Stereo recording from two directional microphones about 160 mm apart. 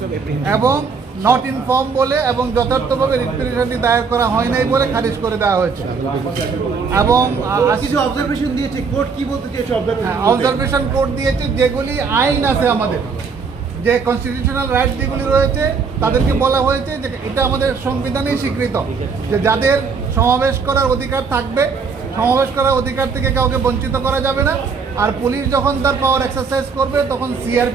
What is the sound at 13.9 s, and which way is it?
A man's voice, 15° right (ahead or behind).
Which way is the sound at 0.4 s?
15° right (ahead or behind).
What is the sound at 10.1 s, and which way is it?
A man's voice, 20° right (ahead or behind).